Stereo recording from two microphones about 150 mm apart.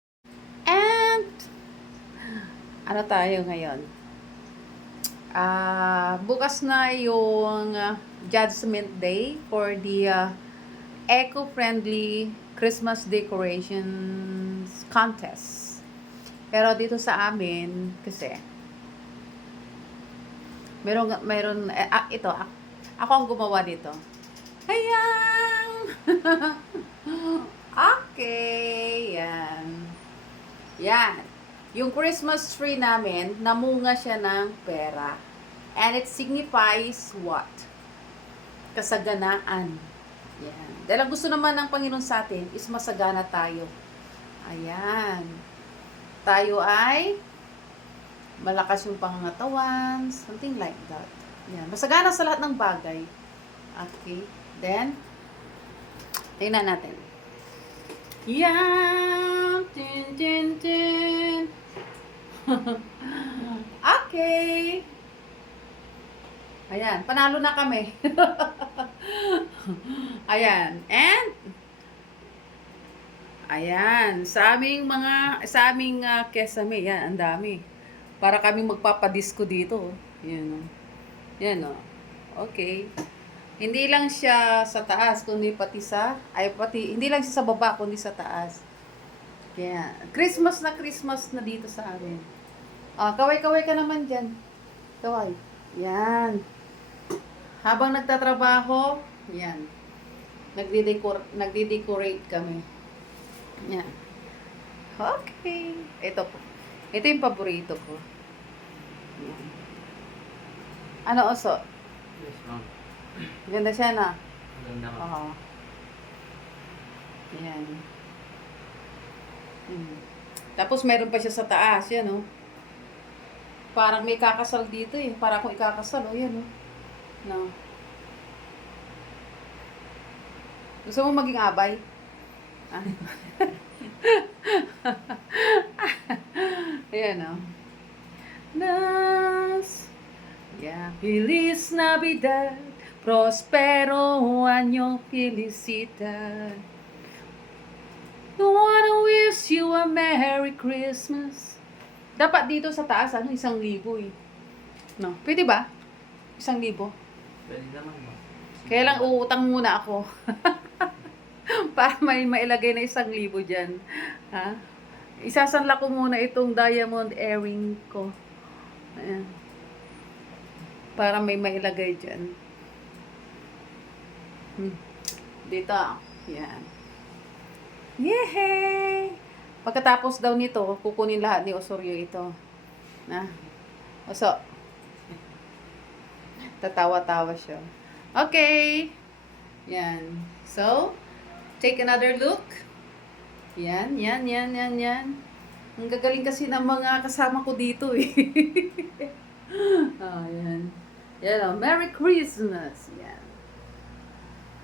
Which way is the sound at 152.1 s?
5° right (ahead or behind).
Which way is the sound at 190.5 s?
60° left (ahead or behind).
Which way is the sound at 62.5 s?
25° left (ahead or behind).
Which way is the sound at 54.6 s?
20° left (ahead or behind).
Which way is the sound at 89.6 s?
15° left (ahead or behind).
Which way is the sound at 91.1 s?
10° left (ahead or behind).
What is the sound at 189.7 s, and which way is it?
Speech, 25° left (ahead or behind).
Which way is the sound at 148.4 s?
5° right (ahead or behind).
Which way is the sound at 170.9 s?
15° right (ahead or behind).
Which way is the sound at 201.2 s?
30° left (ahead or behind).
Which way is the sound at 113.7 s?
20° right (ahead or behind).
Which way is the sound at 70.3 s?
50° left (ahead or behind).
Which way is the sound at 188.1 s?
10° right (ahead or behind).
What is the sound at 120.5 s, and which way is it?
A woman's voice, 45° left (ahead or behind).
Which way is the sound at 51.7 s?
20° left (ahead or behind).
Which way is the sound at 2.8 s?
25° right (ahead or behind).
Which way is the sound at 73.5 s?
70° left (ahead or behind).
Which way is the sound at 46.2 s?
20° left (ahead or behind).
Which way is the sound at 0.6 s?
25° right (ahead or behind).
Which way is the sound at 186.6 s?
20° right (ahead or behind).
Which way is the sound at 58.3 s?
25° left (ahead or behind).